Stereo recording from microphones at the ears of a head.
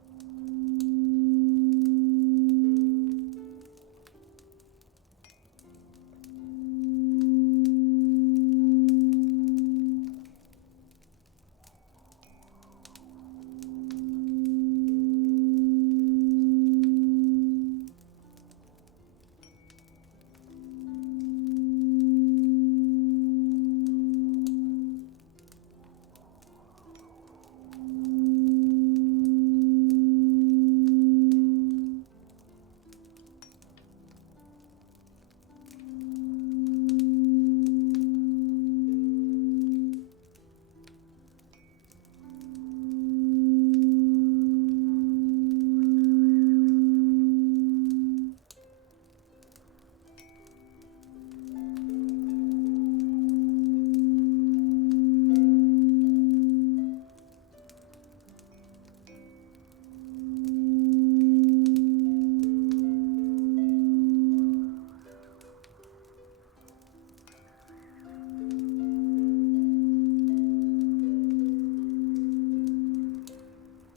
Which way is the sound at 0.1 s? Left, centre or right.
Right.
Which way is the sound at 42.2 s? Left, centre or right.
Right.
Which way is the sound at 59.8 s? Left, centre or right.
Right.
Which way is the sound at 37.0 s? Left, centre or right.
Left.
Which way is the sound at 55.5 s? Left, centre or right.
Left.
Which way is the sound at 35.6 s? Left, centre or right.
Left.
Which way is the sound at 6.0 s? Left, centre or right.
Left.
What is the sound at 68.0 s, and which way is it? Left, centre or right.
Chirp tone, left.